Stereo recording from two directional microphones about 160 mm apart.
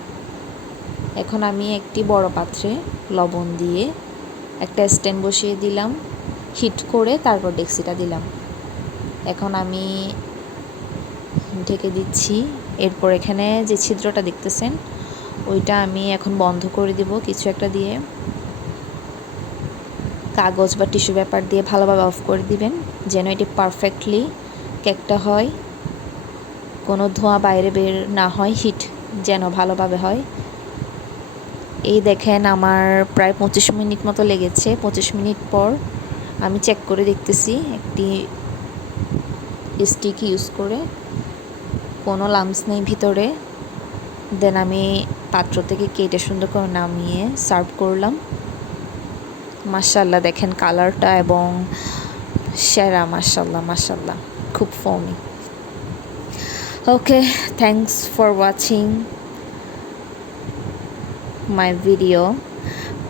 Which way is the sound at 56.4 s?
60° left (ahead or behind).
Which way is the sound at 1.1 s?
30° left (ahead or behind).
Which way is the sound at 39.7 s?
30° left (ahead or behind).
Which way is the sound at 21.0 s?
40° left (ahead or behind).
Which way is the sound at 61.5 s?
60° left (ahead or behind).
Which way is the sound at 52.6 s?
60° left (ahead or behind).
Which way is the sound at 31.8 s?
40° left (ahead or behind).